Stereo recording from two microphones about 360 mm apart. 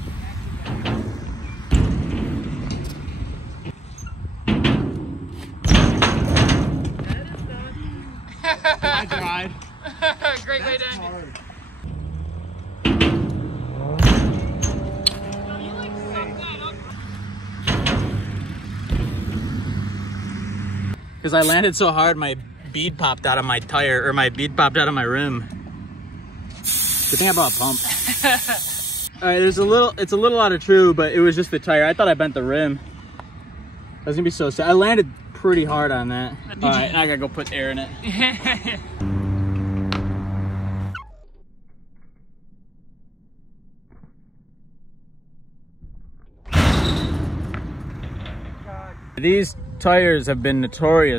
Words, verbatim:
I tried. Great way to end it. Because I landed so hard, my bead popped out of my tire, or my bead popped out of my rim. Good thing I bought a pump. All right, there's a little, it's a little out of true, but it was just the tire. I thought I bent the rim. I was gonna be so sad. I landed pretty hard on that. All right, now I gotta go put air in it. These tires have been notorious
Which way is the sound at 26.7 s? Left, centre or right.
Centre.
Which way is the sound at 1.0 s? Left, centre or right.
Centre.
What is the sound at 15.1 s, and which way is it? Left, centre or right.
Vehicle, centre.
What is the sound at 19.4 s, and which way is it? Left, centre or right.
Speech, centre.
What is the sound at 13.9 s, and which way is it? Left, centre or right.
Thump, centre.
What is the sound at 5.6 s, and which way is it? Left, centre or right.
Thump, centre.